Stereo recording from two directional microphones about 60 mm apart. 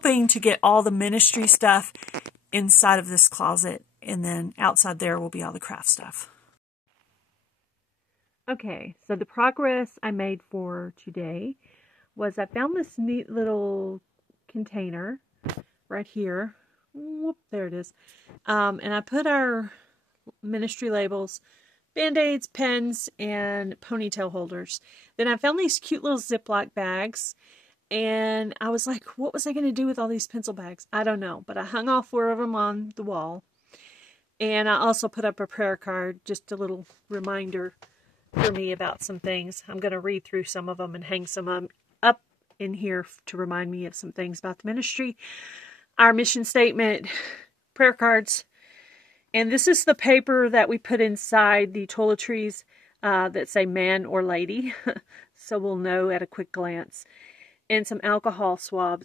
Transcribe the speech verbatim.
hoping to get all the ministry stuff inside of this closet, and then outside there will be all the craft stuff. Okay, so the progress I made for today was I found this neat little container right here. Whoop, there it is. Um, and I put our ministry labels, Band-Aids, pens, and ponytail holders. Then I found these cute little Ziploc bags. And I was like, what was I going to do with all these pencil bags? I don't know. But I hung all four of them on the wall. And I also put up a prayer card, just a little reminder for me about some things. I'm going to read through some of them and hang some of them up in here to remind me of some things about the ministry, our mission statement, prayer cards. And this is the paper that we put inside the toiletries uh, that say man or lady. So we'll know at a quick glance. And some alcohol swabs.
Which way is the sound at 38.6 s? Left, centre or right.
Left.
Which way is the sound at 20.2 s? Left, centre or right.
Right.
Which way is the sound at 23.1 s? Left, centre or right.
Left.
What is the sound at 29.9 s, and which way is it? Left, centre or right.
Speech, right.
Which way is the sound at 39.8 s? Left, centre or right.
Left.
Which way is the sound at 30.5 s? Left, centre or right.
Centre.